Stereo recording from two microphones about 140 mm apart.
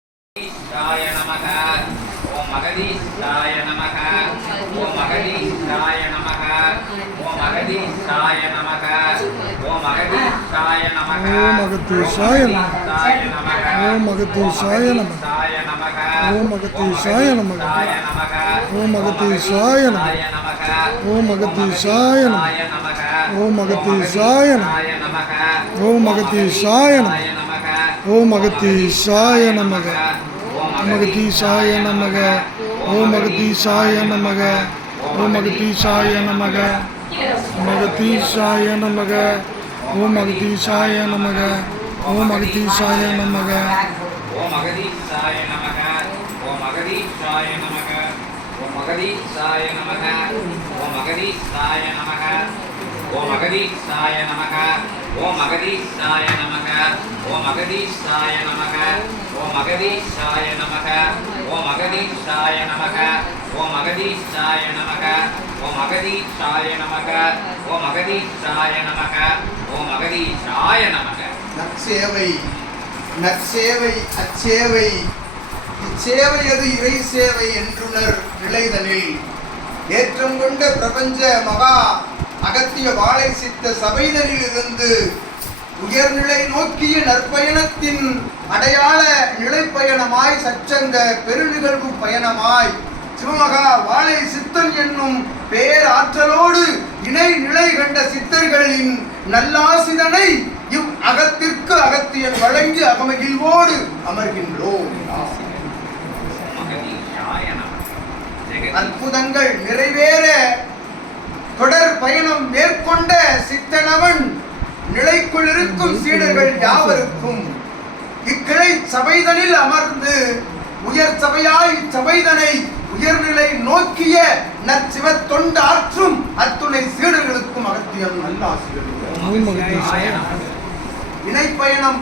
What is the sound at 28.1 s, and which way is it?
Speech, 20° right (ahead or behind).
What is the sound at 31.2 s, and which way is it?
Speech, 15° right (ahead or behind).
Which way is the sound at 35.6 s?
10° right (ahead or behind).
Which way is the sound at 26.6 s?
15° right (ahead or behind).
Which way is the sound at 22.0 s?
30° right (ahead or behind).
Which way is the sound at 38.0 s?
10° right (ahead or behind).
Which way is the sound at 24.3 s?
20° right (ahead or behind).